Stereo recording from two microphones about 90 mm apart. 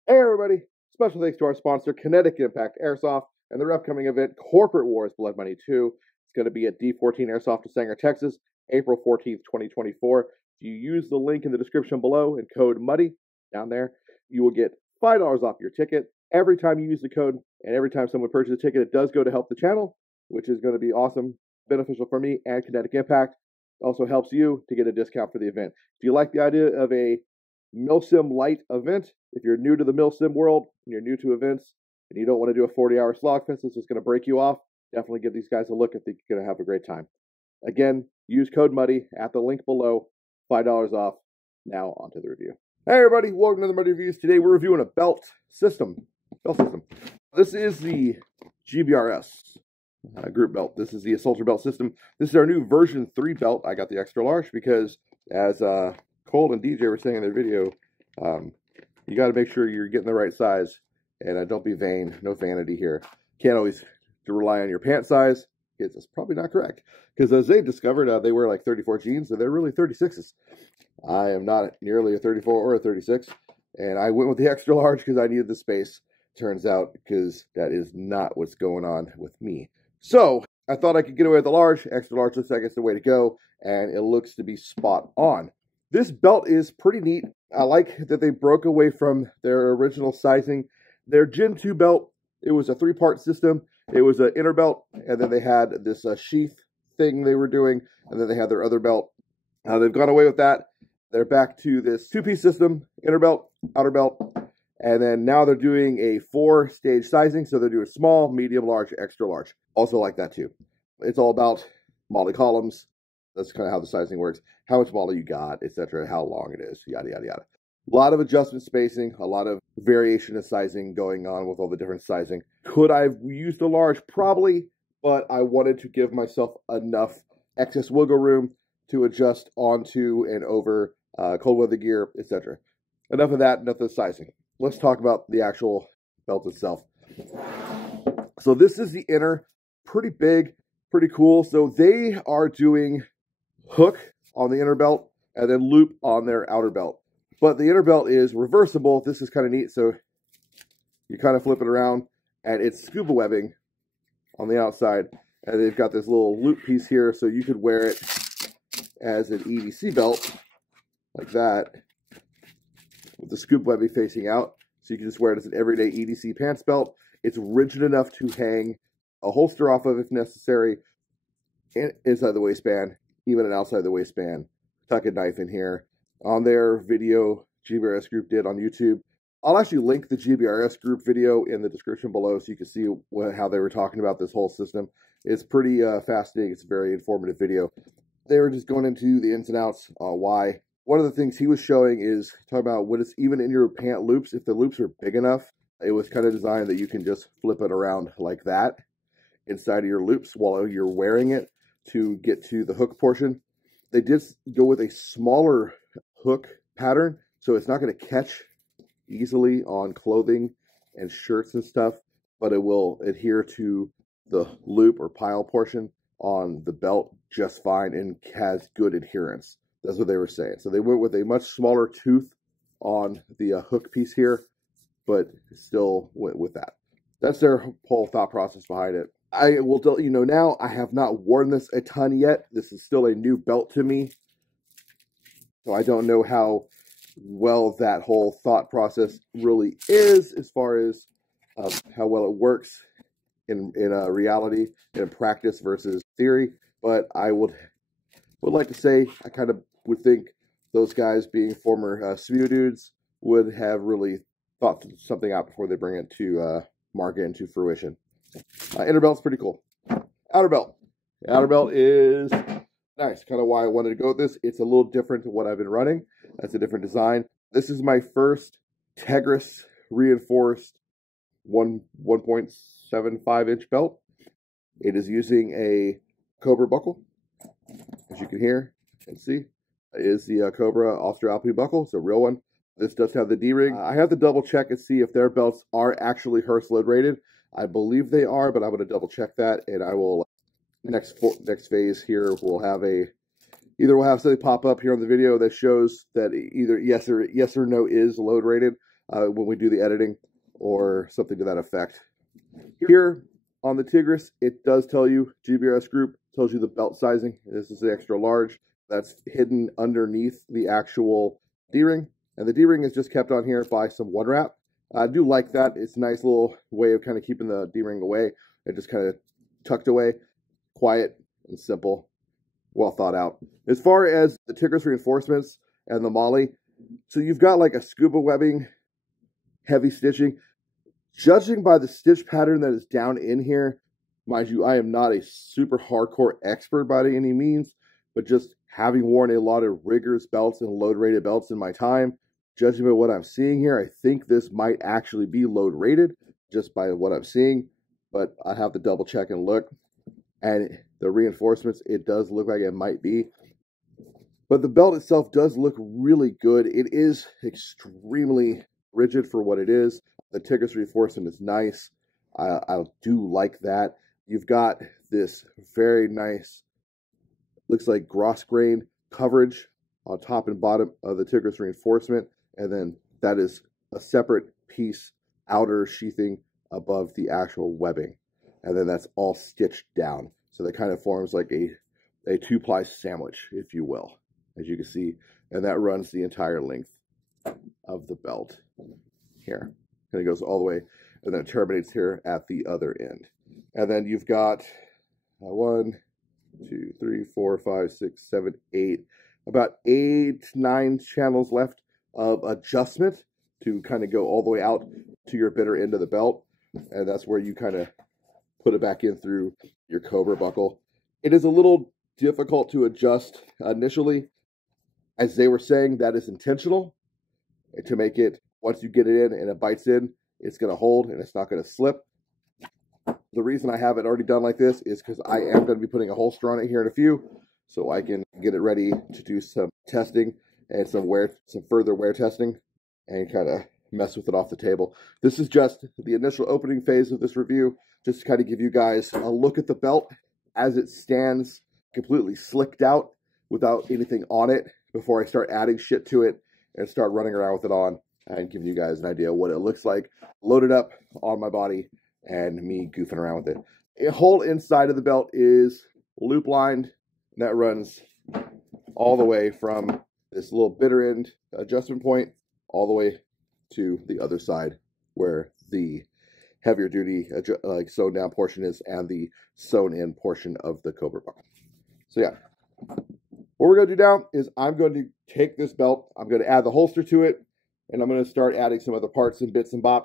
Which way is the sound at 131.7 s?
45° left (ahead or behind).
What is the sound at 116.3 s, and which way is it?
Speech, 15° left (ahead or behind).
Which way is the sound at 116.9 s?
35° left (ahead or behind).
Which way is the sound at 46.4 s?
25° left (ahead or behind).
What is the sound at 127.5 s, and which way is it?
Speech, 50° left (ahead or behind).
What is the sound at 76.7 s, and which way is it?
Speech, 40° left (ahead or behind).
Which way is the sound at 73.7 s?
40° left (ahead or behind).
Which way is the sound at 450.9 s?
20° left (ahead or behind).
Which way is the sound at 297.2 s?
35° left (ahead or behind).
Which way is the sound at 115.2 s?
30° left (ahead or behind).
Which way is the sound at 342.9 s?
35° left (ahead or behind).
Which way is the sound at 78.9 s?
30° left (ahead or behind).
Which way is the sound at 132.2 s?
25° left (ahead or behind).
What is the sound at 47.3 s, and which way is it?
Speech, 15° left (ahead or behind).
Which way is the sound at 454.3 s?
35° left (ahead or behind).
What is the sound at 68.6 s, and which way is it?
Speech, 40° left (ahead or behind).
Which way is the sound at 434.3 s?
50° left (ahead or behind).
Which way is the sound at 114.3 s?
40° left (ahead or behind).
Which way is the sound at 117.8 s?
50° left (ahead or behind).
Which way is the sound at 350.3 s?
40° left (ahead or behind).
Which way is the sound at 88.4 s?
20° left (ahead or behind).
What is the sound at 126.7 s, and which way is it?
Speech, 30° left (ahead or behind).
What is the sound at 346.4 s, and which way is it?
Speech, 50° left (ahead or behind).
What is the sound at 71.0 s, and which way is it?
Speech, 55° left (ahead or behind).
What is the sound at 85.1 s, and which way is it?
Speech, 20° left (ahead or behind).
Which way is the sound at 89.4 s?
55° left (ahead or behind).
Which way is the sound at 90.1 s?
35° left (ahead or behind).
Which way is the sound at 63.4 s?
25° left (ahead or behind).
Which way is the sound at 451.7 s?
40° left (ahead or behind).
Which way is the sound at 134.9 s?
35° left (ahead or behind).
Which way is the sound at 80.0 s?
Centre (ahead or behind).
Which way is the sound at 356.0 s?
50° left (ahead or behind).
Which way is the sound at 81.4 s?
20° left (ahead or behind).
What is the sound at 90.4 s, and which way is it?
Speech, 20° left (ahead or behind).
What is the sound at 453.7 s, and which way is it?
Speech, 55° left (ahead or behind).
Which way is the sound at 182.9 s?
25° left (ahead or behind).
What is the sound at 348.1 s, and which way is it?
Speech, 55° left (ahead or behind).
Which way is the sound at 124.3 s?
35° left (ahead or behind).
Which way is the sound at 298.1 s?
15° left (ahead or behind).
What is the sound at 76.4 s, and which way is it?
Speech, 65° left (ahead or behind).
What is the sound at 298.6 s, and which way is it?
Speech, 30° left (ahead or behind).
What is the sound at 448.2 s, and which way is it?
Speech, 50° left (ahead or behind).